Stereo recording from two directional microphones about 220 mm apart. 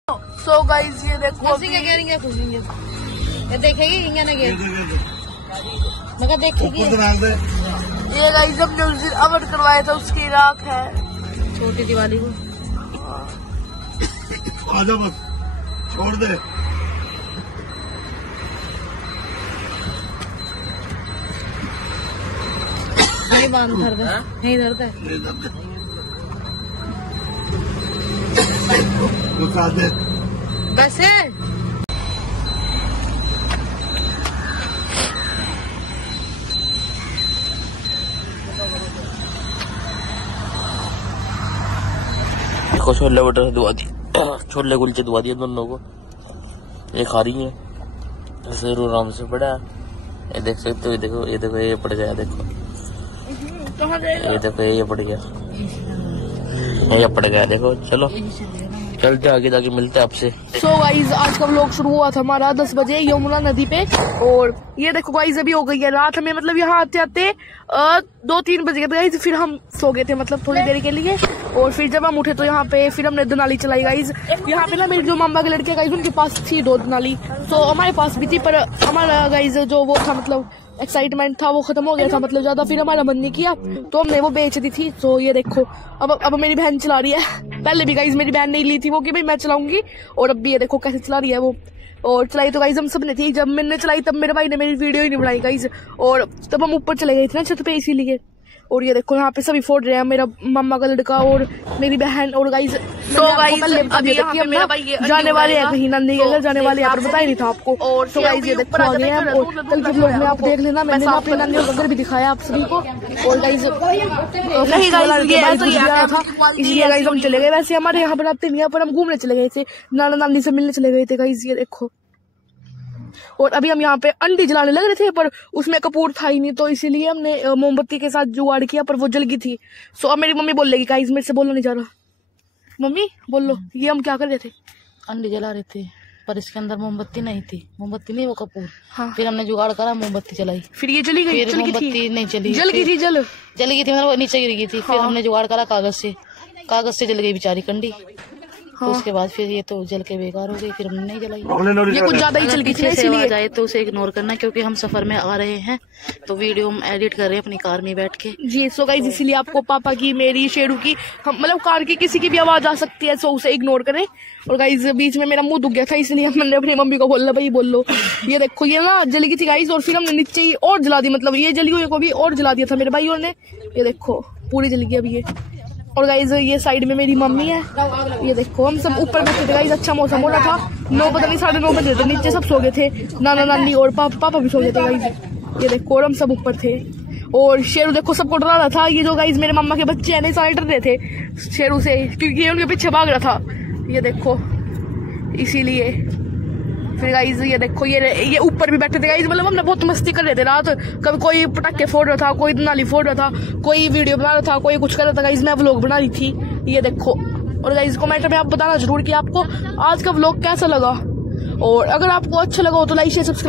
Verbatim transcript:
So guys ये देखो अभी क्या करेंगे घूमेंगे ये देखेगी इंगे ना ये मगर देखेगी ये गाइस हमने उस दिन अमर करवाया था उसकी राख है छोटी दिवाली को आजा बस छोड़ दे नहीं बांध धर दे नहीं धरता है बस है देखो छोले भटूरे से दुआ दी छोले कुलचे दुआ दिए दोनों को ये खा रही है ऐसे आराम से पड़ा ये देख सकते हो देखो ये देखो ये पड़ गया देखो ये देखो ये पड़ गया ये पड़ गया देखो चलो चलते आगे जाके मिलते हैं आपसे। सो so गाइज आज का व्लॉग शुरू हुआ था हमारा दस बजे यमुना नदी पे और ये देखो गाइज अभी हो गई है रात हमें मतलब यहाँ आते आते दो तीन बजे गए थे फिर हम सो गए थे मतलब थोड़ी देर के लिए और फिर जब हम उठे तो यहाँ पे फिर हमने दनाली चलाई गाइज यहाँ पे ना मेरे जो मामा के लड़के गाइज उनके पास थी दो दनाली तो हमारे पास भी थी पर हमारा गाइज जो वो था मतलब एक्साइटमेंट था वो खत्म हो गया था मतलब ज्यादा फिर हमारा मन नहीं किया तो हमने वो बेच दी थी। तो ये देखो अब अब मेरी बहन चला रही है पहले भी गाइज मेरी बहन नहीं ली थी वो कि भाई मैं चलाऊंगी और अब भी ये देखो कैसे चला रही है वो और चलाई तो गाइज हम सब ने थी जब मैंने चलाई तब मेरे भाई ने मेरी वीडियो ही नहीं बनाई गाइज और तब हम ऊपर चले गए थे ना छत पे इसीलिए और ये देखो यहाँ पे सभी फोड़ रहे हैं मेरा मामा का लड़का और मेरी बहन और गाइज तो गाइज अभी हम मेरा भाई जाने वाले हैं कहीं नंदी के घर जाने वाले यहाँ पर बताया नहीं था आपको और तो गाइज ये देखो आ गए हैं और कल के व्लॉग में आप देख लेना मैंने अपने नानी का घर भी दिखाया आप सभी को और गाइज नहीं गाइज था इसलिए गाइज हम चले गए वैसे हमारे यहाँ पर आते नहीं पर हम घूमने चले गए थे नाना नानी से मिलने चले गए थे गाइज ये देखो और अभी हम यहाँ पे अंडी जलाने लग रहे थे पर उसमें कपूर था ही नहीं तो इसीलिए हमने मोमबत्ती के साथ जुगाड़ किया पर वो जल गई थी। सो अब मेरी मम्मी बोल लेगी गाइस मेरे से बोलना नहीं जा रहा मम्मी बोल लो ये हम क्या कर रहे थे अंडी जला रहे थे पर इसके अंदर मोमबत्ती नहीं थी मोमबत्ती नहीं वो कपूर हाँ। फिर हमने जुगाड़ करा मोमबत्ती जलाई फिर ये जली गई मोमबत्ती नहीं चली जल गई थी जल जल गई थी मतलब नीचे गिर गई थी फिर हमने जुगाड़ करा कागज से कागज से जल गई बेचारी कंडी तो उसके बाद फिर ये तो जल के बेकार हो गई फिर हमने नहीं जलाई ये कुछ ज्यादा ही जल गई थी इसलिए जाए तो उसे इग्नोर करना क्योंकि हम सफर में आ रहे हैं तो वीडियो हम एडिट कर रहे हैं अपनी कार में बैठ के जी। सो गाइस इसीलिए आपको पापा की मेरी शेरू की हम मतलब कार की किसी की भी आवाज आ सकती है सो उसे इग्नोर करें और गाइस बीच में मेरा मुंह दुख गया था इसलिए हमने अपनी मम्मी को बोला भाई बोल लो ये देखो ये ना जली गई थी गाइस और फिर हमने नीचे ही और जला दी मतलब ये जली हुई को भी और जला दिया था मेरे भाइयों ने ये देखो पूरी जल गई अभी ये और गाइज ये साइड में मेरी मम्मी है ये देखो हम सब ऊपर बैठे थे गाइज अच्छा मौसम हो रहा था नौ पता नहीं साढ़े नौ बजे थे नीचे सब सो गए थे नाना नानी और पापा पापा भी सो गए थे गाइज ये देखो और हम सब ऊपर थे और शेरू देखो सबको डरा रहा था ये जो गाइज मेरे मम्मा के बच्चे हैं सारे डर रहे थे शेरू से क्योंकि ये उनके पीछे भाग रहा था ये देखो इसीलिए फिर गाइज ये देखो ये ये ऊपर भी बैठे थे गाइज मतलब हमने बहुत मस्ती कर रहे थे रात कभी कोई पटाखे फोड़ रहा था कोई नाली फोड़ रहा था कोई वीडियो बना रहा था कोई कुछ कर रहा था गाइज मैं व्लॉग बना रही थी ये देखो और गाइज कमेंट में आप बताना जरूर कि आपको आज का व्लॉग कैसा लगा और अगर आपको अच्छा लगा हो तो लाइक शेयर सब्सक्राइब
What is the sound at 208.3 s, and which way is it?
Speech, 35° left (ahead or behind).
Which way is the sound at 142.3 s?
20° left (ahead or behind).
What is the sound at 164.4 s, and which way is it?
A man's voice, 35° left (ahead or behind).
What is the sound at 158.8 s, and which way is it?
A woman's voice, 30° left (ahead or behind).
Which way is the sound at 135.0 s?
20° left (ahead or behind).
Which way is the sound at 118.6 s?
10° left (ahead or behind).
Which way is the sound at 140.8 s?
15° left (ahead or behind).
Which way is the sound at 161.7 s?
Centre (ahead or behind).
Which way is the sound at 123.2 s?
15° left (ahead or behind).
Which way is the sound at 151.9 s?
25° left (ahead or behind).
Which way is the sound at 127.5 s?
5° left (ahead or behind).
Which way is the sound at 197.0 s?
15° left (ahead or behind).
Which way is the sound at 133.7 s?
10° left (ahead or behind).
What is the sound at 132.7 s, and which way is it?
Speech, 30° left (ahead or behind).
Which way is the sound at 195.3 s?
15° left (ahead or behind).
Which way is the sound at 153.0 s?
45° left (ahead or behind).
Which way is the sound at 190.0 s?
20° left (ahead or behind).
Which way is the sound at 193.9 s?
25° left (ahead or behind).